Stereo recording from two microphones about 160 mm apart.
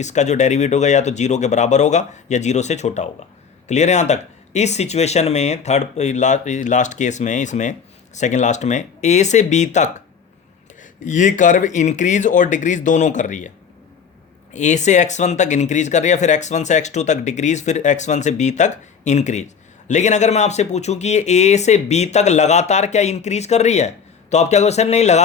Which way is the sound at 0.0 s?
45° left (ahead or behind).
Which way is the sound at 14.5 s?
45° left (ahead or behind).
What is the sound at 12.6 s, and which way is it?
Speech, 50° left (ahead or behind).